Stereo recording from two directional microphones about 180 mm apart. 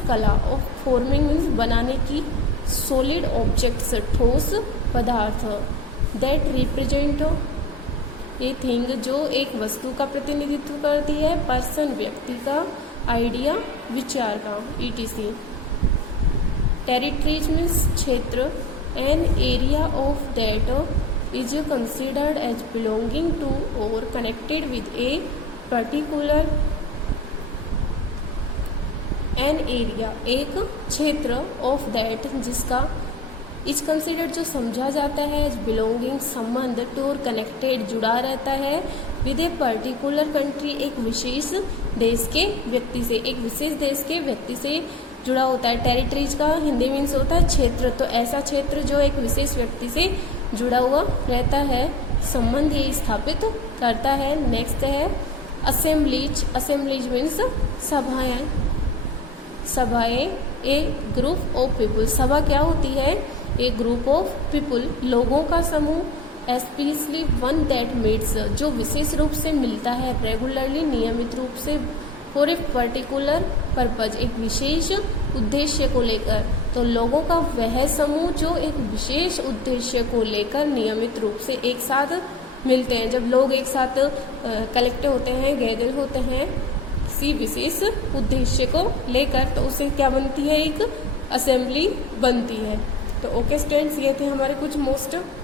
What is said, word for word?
कला of forming means बनाने की, सॉलिड ऑब्जेक्ट्स ठोस पदार्थ, दैट रिप्रेजेंट ए थिंग जो एक वस्तु का प्रतिनिधित्व करती है, पर्सन व्यक्ति का, आइडिया विचार का, E T C. Territories means क्षेत्र, an area of that is considered as belonging to और connected with a particular, an area एक क्षेत्र, ऑफ दैट जिसका, इज कंसिडर्ड जो समझा जाता है, एज बिलोंगिंग संबंध, टू और कनेक्टेड जुड़ा रहता है, विद ए पर्टिकुलर कंट्री एक विशेष देश के व्यक्ति से, एक विशेष देश के व्यक्ति से जुड़ा होता है। टेरिटरीज का हिंदी मीन्स होता है क्षेत्र, तो ऐसा क्षेत्र जो एक विशेष व्यक्ति से जुड़ा हुआ रहता है, संबंध ये स्थापित करता है। नेक्स्ट है असेंबलीज, असेंबलीज मीन्स सभाएं, सभाएं एक ग्रुप ऑफ पीपुल, सभा क्या होती है, एक ग्रुप ऑफ पीपुल लोगों का समूह, एस्पेशली वन दैट मीट्स जो विशेष रूप से मिलता है, रेगुलरली नियमित रूप से, फॉर ए पर्टिकुलर पर्पज एक विशेष उद्देश्य को लेकर, तो लोगों का वह समूह जो एक विशेष उद्देश्य को लेकर नियमित रूप से एक साथ मिलते हैं। जब लोग एक साथ कलेक्ट होते हैं, गैदर होते हैं किसी विशेष उद्देश्य को लेकर, तो उससे क्या बनती है, एक असेंबली बनती है। तो ओके स्टूडेंट्स, ये थे हमारे कुछ मोस्ट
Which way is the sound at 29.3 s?
35° left (ahead or behind).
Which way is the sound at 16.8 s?
30° left (ahead or behind).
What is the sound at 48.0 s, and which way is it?
A woman's voice, 30° left (ahead or behind).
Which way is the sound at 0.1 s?
30° left (ahead or behind).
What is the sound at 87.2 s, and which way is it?
A woman's voice, 30° left (ahead or behind).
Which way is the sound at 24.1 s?
30° left (ahead or behind).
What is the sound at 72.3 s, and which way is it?
A woman's voice, 25° left (ahead or behind).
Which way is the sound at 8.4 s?
30° left (ahead or behind).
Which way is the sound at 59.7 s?
30° left (ahead or behind).